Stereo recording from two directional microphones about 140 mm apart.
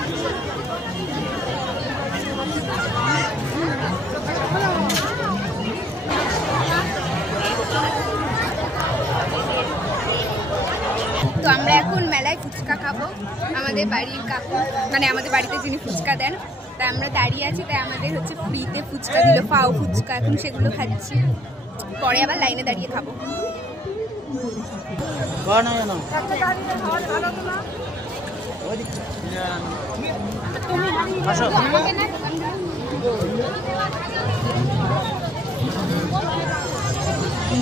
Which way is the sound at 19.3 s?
20° right (ahead or behind).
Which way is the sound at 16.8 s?
15° right (ahead or behind).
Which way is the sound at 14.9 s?
5° right (ahead or behind).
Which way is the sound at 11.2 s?
15° right (ahead or behind).